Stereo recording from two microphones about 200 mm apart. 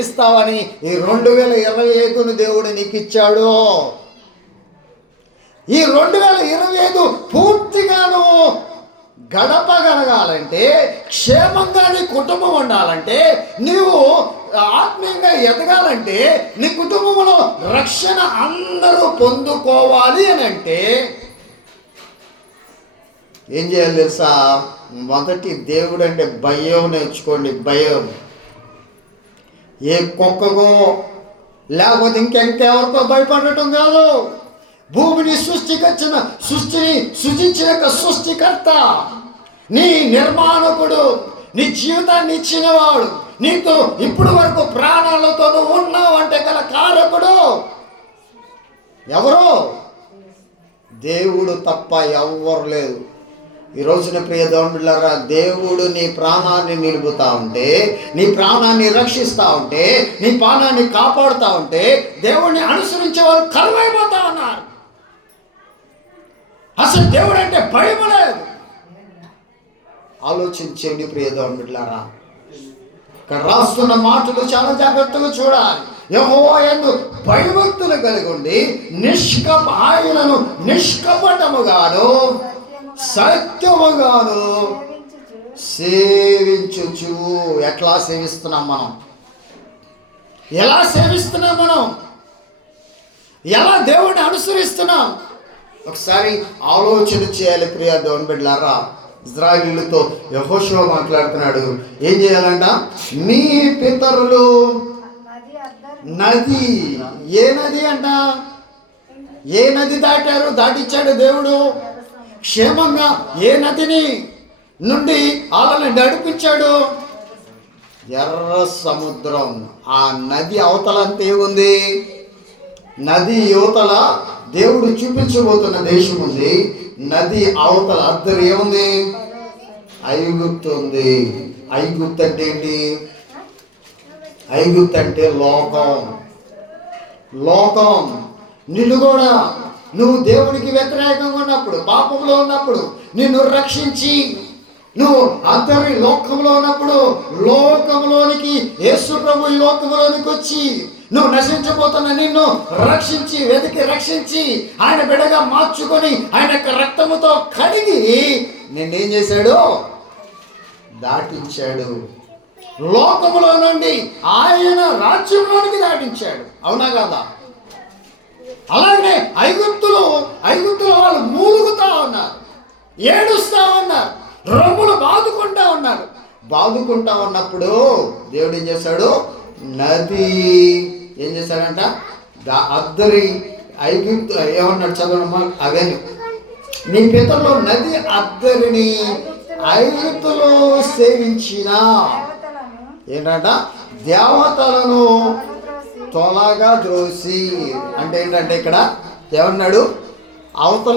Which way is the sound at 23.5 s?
40° left (ahead or behind).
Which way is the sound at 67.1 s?
35° left (ahead or behind).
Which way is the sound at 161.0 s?
30° left (ahead or behind).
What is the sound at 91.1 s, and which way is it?
Speech, 35° left (ahead or behind).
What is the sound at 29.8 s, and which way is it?
A man's voice, 45° left (ahead or behind).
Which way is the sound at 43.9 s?
35° left (ahead or behind).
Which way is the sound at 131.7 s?
40° left (ahead or behind).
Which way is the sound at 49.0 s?
35° left (ahead or behind).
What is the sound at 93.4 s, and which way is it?
A man's voice, 35° left (ahead or behind).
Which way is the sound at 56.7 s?
35° left (ahead or behind).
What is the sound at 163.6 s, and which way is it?
Speech, 35° left (ahead or behind).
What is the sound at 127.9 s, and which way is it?
Speech, 40° left (ahead or behind).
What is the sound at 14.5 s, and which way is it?
A man's voice, 45° left (ahead or behind).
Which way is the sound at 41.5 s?
35° left (ahead or behind).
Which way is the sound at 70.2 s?
35° left (ahead or behind).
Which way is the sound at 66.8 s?
35° left (ahead or behind).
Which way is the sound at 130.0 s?
35° left (ahead or behind).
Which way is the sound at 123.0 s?
35° left (ahead or behind).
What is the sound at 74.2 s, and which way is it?
Speech, 35° left (ahead or behind).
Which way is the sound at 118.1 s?
35° left (ahead or behind).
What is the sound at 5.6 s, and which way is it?
A man's voice, 35° left (ahead or behind).